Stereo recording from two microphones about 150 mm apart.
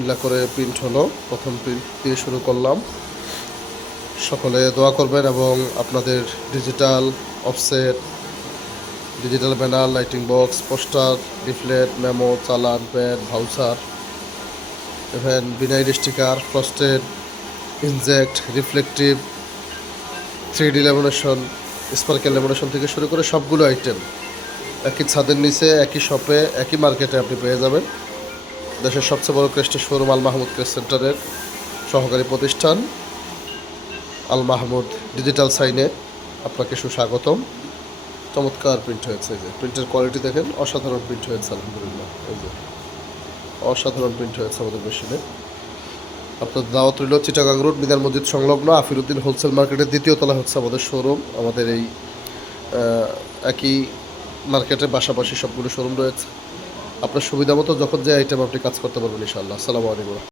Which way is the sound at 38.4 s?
5° left (ahead or behind).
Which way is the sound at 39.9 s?
Centre (ahead or behind).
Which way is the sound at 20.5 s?
Centre (ahead or behind).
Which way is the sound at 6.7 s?
Centre (ahead or behind).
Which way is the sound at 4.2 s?
5° right (ahead or behind).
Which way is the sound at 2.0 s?
Centre (ahead or behind).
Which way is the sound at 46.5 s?
5° right (ahead or behind).